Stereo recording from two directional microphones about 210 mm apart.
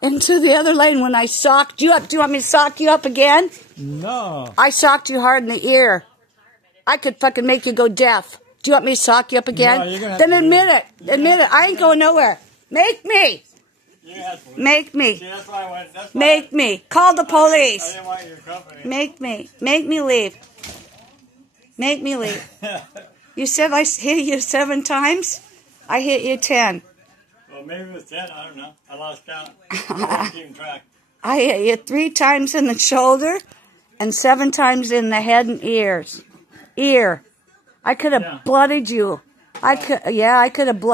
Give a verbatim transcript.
into the other lane when I socked you up. Do you want me to sock you up again? No. I socked you hard in the ear. I could fucking make you go deaf. Do you want me to sock you up again? No, you're gonna have then to admit it. You're admit it. I ain't going nowhere. Make me. Make me. See, that's why I went, that's why Make I, me. Call the police. I didn't want your company. Make me. Make me leave. Make me leave. You said I hit you seven times? I hit you ten. Well, maybe it was ten. I don't know. I lost count. I wasn't keeping track. I hit you three times in the shoulder and seven times in the head and ears. Ear. I could have yeah. bloodied you. I could, yeah, I could have bloodied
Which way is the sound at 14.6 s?
5° left (ahead or behind).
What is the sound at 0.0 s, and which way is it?
Speech, 25° left (ahead or behind).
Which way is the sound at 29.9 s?
10° right (ahead or behind).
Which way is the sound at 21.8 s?
Centre (ahead or behind).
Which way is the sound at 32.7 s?
5° left (ahead or behind).